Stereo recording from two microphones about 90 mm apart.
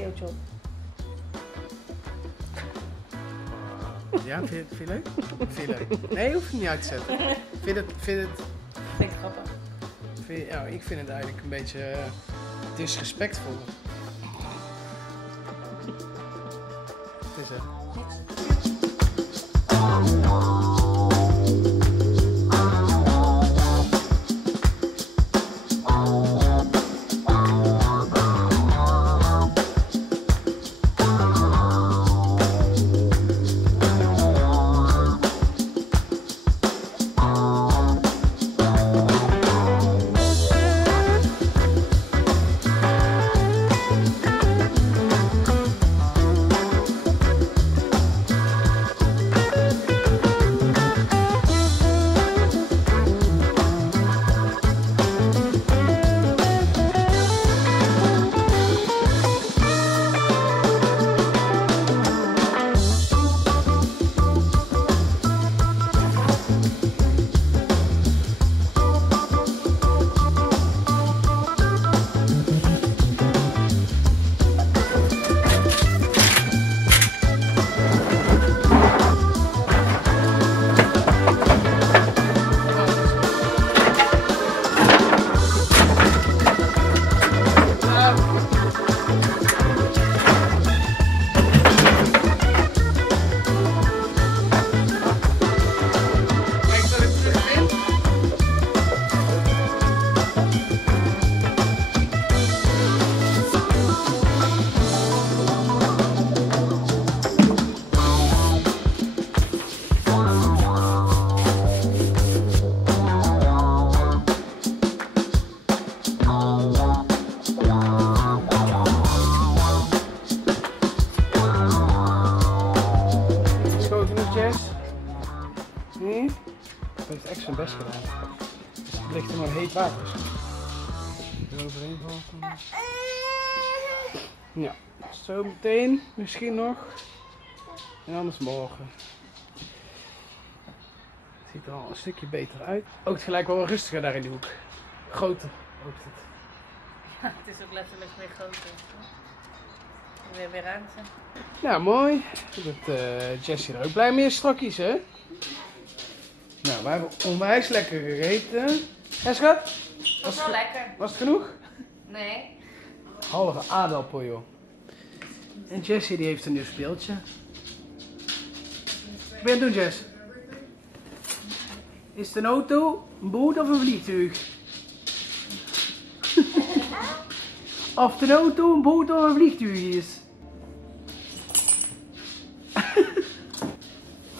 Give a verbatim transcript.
해줘. Ja, vind je het leuk? Vind je leuk? Nee, hoef je niet uit te zetten. Vind het... Vind het vind ik grappig. Vind, ja, ik vind het eigenlijk een beetje uh, disrespectvol. Wat is het? Nee? Ik heb echt zijn best gedaan. Dus het ligt er maar heet water. Eroverheen vallen. Ja, zo meteen misschien nog. En anders morgen. Het ziet er al een stukje beter uit. Ook het gelijk wel rustiger daar in de hoek. Groter ook het. Ja, het is ook letterlijk weer groter. Weer weer ruimte. Nou, mooi. Dat uh, Jessie er ook blij mee is strakjes, hè? Nou, we hebben onwijs lekker gegeten. En schat? Was, was wel het lekker. Was het genoeg? Nee. Halve aardappel, joh. En Jessie die heeft een nieuw speeltje. Wat ben je aan het doen, Jess? Is het een auto, een boot of een vliegtuig? Of het een auto, een boot of een vliegtuig is.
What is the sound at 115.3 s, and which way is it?
Music, centre (ahead or behind).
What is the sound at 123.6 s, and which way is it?
Music, 15° left (ahead or behind).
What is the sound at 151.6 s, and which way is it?
Speech, 20° left (ahead or behind).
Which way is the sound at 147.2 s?
20° right (ahead or behind).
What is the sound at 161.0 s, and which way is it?
Speech, 20° left (ahead or behind).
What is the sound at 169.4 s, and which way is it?
Speech, 20° left (ahead or behind).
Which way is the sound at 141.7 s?
20° left (ahead or behind).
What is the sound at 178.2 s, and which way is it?
Speech, 20° left (ahead or behind).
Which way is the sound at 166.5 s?
20° left (ahead or behind).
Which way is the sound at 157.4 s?
5° right (ahead or behind).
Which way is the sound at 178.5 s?
10° left (ahead or behind).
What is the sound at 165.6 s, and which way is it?
Speech, 15° right (ahead or behind).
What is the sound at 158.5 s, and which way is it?
Speech, 5° left (ahead or behind).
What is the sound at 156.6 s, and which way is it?
Speech, 20° right (ahead or behind).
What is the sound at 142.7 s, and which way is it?
Speech, centre (ahead or behind).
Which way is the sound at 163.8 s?
20° right (ahead or behind).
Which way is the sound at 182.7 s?
15° left (ahead or behind).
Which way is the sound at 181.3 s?
20° right (ahead or behind).